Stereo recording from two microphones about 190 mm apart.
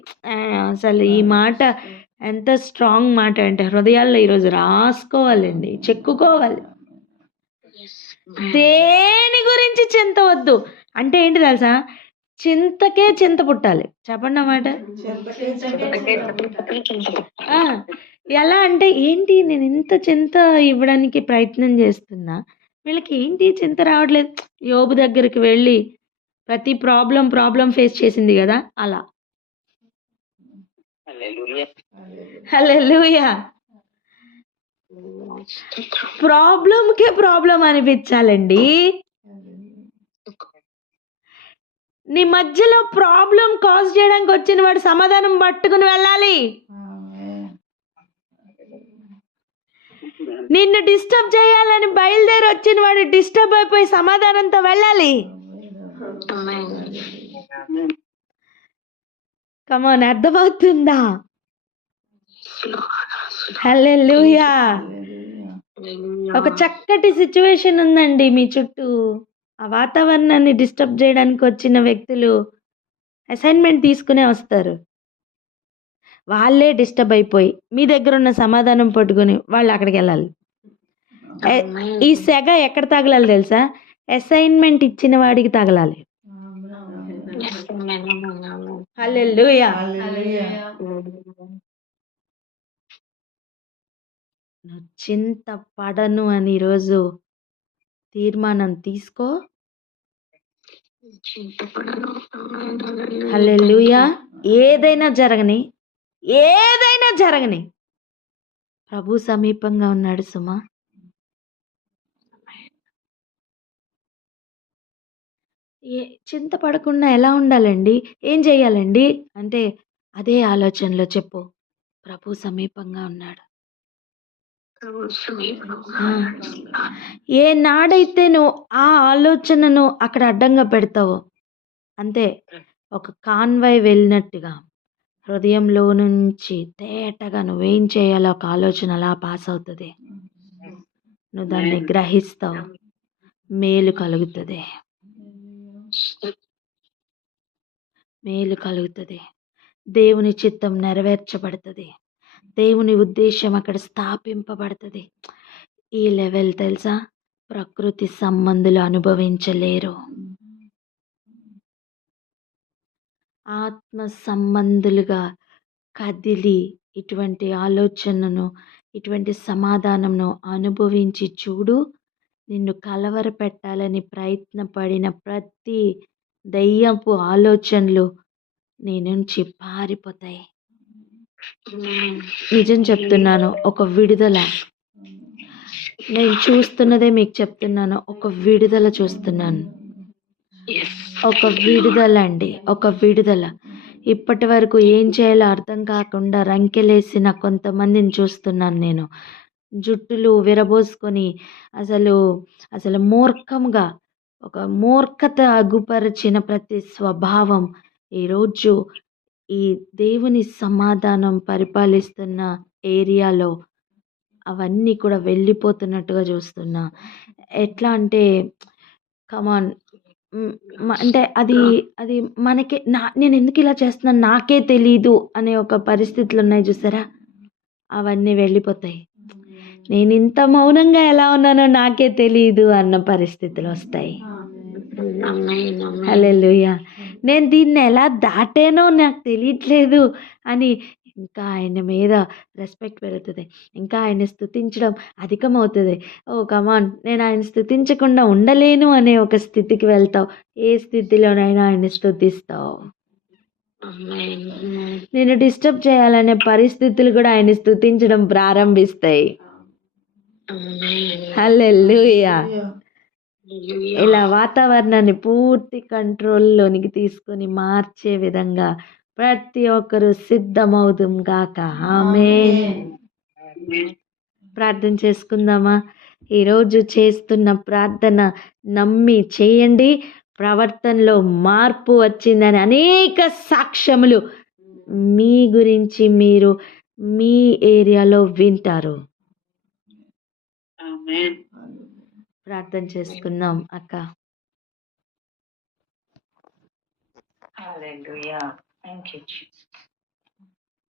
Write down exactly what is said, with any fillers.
అసలు ఈ మాట ఎంత స్ట్రాంగ్ మాట అంటే హృదయాల్లో ఈరోజు రాసుకోవాలండి, చెక్కుకోవాలి. దేని గురించి చింత వద్దు అంటే ఏంటి తెలుసా? చింతకే చింత పుట్టాలి. చెప్పండి అన్నమాట. ఎలా అంటే ఏంటి, నేను ఇంత చింత ఇవ్వడానికి ప్రయత్నం చేస్తున్నా, వీళ్ళకి ఏంటి చింత రావట్లేదు. యోబు దగ్గరికి వెళ్ళి ప్రతి ప్రాబ్లం ప్రాబ్లం ఫేస్ చేసింది కదా, అలా. హల్లెలూయా. ప్రాబ్లంకే ప్రాబ్లం అనిపించాలండి. నీ మధ్యలో ప్రాబ్లం కాజ్ చేయడానికి వచ్చిన వాడు సమాధానం పట్టుకుని వెళ్ళాలి. నిన్ను డిస్టర్బ్ చేయాలని బయలుదేరి వచ్చిన వాడు డిస్టర్బ్ అయిపోయి సమాధానంతో వెళ్ళాలి. కమాన్, అర్థమవుతుందా? హల్లెలూయా. ఒక చక్కటి సిచ్యువేషన్ ఉందండి మీ చుట్టూ, ఆ వాతావరణాన్ని డిస్టర్బ్ చేయడానికి వచ్చిన వ్యక్తులు అసైన్మెంట్ తీసుకునే వస్తారు. వాళ్ళే డిస్టర్బ్ అయిపోయి మీ దగ్గర ఉన్న సమాధానం పట్టుకుని వాళ్ళు అక్కడికి వెళ్ళాలి. ఈ సెగ ఎక్కడ తగలాలి తెలుసా? అసైన్మెంట్ ఇచ్చిన వాడికి తగలాలి. హల్లెలూయా. నువ్వు చింత పడను అని ఈరోజు తీర్మానం తీసుకో. హల్లెలూయా. ఏదైనా జరగని ఏదైనా జరగని ప్రభు సమీపంగా ఉన్నాడు సుమా. ఏ చింత పడకుండా ఎలా ఉండాలండి, ఏం చెయ్యాలండి అంటే అదే ఆలోచనలో చెప్పు, ప్రభు సమీపంగా ఉన్నాడు. ఏ నాడైతే నువ్వు ఆ ఆలోచనను అక్కడ అడ్డంగా పెడతావో అంతే, ఒక కాన్వాయ్ వెళ్ళినట్టుగా హృదయంలో నుంచి తేటగా నువ్వేం చేయాలో ఒక ఆలోచన అలా పాస్ అవుతుంది. నువ్వు దాన్ని గ్రహిస్తావు, మేలు కలుగుతుంది, మేలు కలుగుతుంది. దేవుని చిత్తం నెరవేర్చబడుతుంది, దేవుని ఉద్దేశం అక్కడ స్థాపింపబడుతుంది. ఈ లెవెల్ తెలుసా, ప్రకృతి సంబంధులు అనుభవించలేరు. ఆత్మ సంబంధులుగా కదిలి ఇటువంటి ఆలోచనను, ఇటువంటి సమాధానంను అనుభవించి చూడు. నిన్ను కలవరపెట్టాలని ప్రయత్నపడిన ప్రతి దయ్యపు ఆలోచనలు నీ నుంచి పారిపోతాయి. నిజం చెప్తున్నాను, ఒక విడుదల. నేను చూస్తున్నదే మీకు చెప్తున్నాను, ఒక విడుదల చూస్తున్నాను. ఒక విడుదల అండి, ఒక విడుదల. ఇప్పటి వరకు ఏం చేయాలో అర్థం కాకుండా రంకెలేసిన కొంతమందిని చూస్తున్నాను నేను. జుట్టులు విరబోసుకొని అసలు అసలు మూర్ఖంగా ఒక మూర్ఖత అగుపరిచిన ప్రతి స్వభావం ఈరోజు ఈ దేవుని సమాధానం పరిపాలిస్తున్న ఏరియాలో అవన్నీ కూడా వెళ్ళిపోతున్నట్టుగా చూస్తున్నా. ఎట్లా అంటే కమాన్ అంటే అది అది మనకే నా నేను ఎందుకు ఇలా చేస్తున్నాను నాకే తెలీదు అనే ఒక పరిస్థితులు ఉన్నాయి చూసారా, అవన్నీ వెళ్ళిపోతాయి. నేను ఇంత మౌనంగా ఎలా ఉన్నానో నాకే తెలీదు అన్న పరిస్థితులు వస్తాయి. హల్లెలూయా. నేను దీన్ని ఎలా దాటానో నాకు తెలియట్లేదు అని ఇంకా ఆయన మీద రెస్పెక్ట్ పెరుగుతుంది, ఇంకా ఆయన స్తుతించడం అధికమవుతుంది. ఓ కమాన్, నేను ఆయన స్తుతించకుండా ఉండలేను అనే ఒక స్థితికి వెళ్తావు. ఏ స్థితిలోనైనా ఆయన స్తుతిస్తావు. నేను డిస్టర్బ్ చేయాలనే పరిస్థితులు కూడా ఆయన స్తుతించడం ప్రారంభిస్తాయి. హల్లెలూయా. ఇలా వాతావరణాన్ని పూర్తి కంట్రోల్లోనికి తీసుకొని మార్చే విధంగా ప్రతి ఒక్కరు సిద్ధమవుదుం గాక. ఆమేన్. ప్రార్థన చేసుకుందామా? ఈరోజు చేస్తున్న ప్రార్థన నమ్మి చేయండి. ప్రవర్తనలో మార్పు వచ్చిందని అనేక సాక్ష్యములు మీ గురించి మీరు మీ ఏరియాలో వింటారు. ప్రార్థన చేసుకుందాం అక్క. హల్లెలూయా. Thank you, Jesus.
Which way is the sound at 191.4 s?
55° left (ahead or behind).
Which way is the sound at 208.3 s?
50° left (ahead or behind).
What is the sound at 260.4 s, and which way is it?
Speech, 65° left (ahead or behind).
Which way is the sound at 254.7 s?
55° left (ahead or behind).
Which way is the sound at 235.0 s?
70° left (ahead or behind).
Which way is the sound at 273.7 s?
55° left (ahead or behind).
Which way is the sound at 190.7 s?
70° left (ahead or behind).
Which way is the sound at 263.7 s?
65° left (ahead or behind).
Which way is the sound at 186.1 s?
50° left (ahead or behind).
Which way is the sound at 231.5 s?
50° left (ahead or behind).